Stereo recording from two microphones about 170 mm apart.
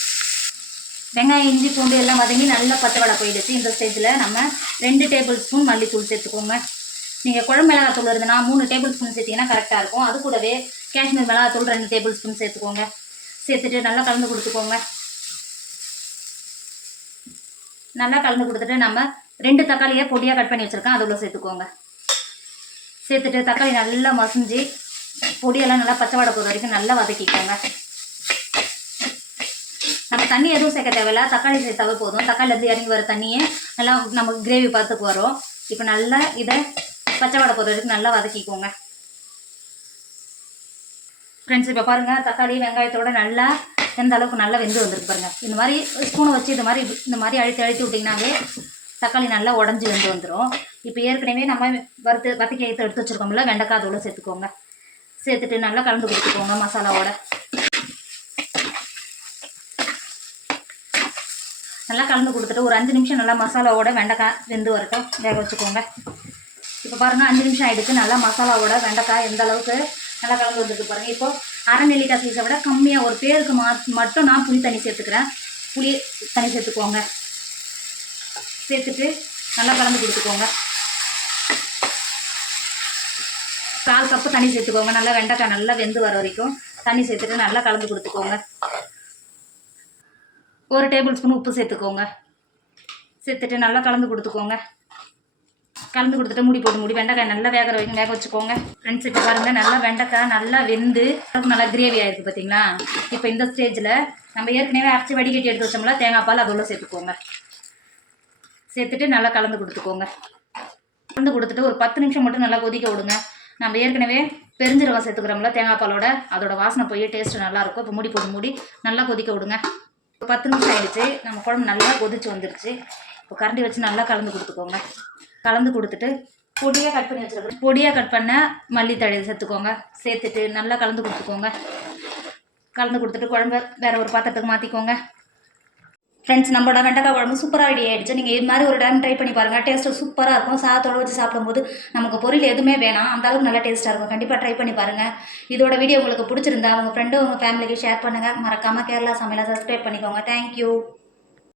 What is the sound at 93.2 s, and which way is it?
A woman's voice, 70° left (ahead or behind).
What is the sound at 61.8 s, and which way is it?
Speech, 65° left (ahead or behind).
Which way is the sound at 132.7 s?
70° left (ahead or behind).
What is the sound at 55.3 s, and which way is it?
Speech, 65° left (ahead or behind).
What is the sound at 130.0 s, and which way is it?
A woman's voice, 70° left (ahead or behind).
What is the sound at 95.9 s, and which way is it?
Speech, 65° left (ahead or behind).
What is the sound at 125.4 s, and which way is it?
A woman's voice, 70° left (ahead or behind).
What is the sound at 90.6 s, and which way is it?
Speech, 75° left (ahead or behind).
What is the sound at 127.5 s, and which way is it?
A woman's voice, 80° left.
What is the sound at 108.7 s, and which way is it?
A woman's voice, 70° left (ahead or behind).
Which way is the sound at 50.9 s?
60° left (ahead or behind).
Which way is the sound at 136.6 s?
50° left (ahead or behind).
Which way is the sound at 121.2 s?
60° left (ahead or behind).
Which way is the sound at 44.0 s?
55° left (ahead or behind).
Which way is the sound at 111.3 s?
75° left (ahead or behind).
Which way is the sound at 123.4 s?
65° left (ahead or behind).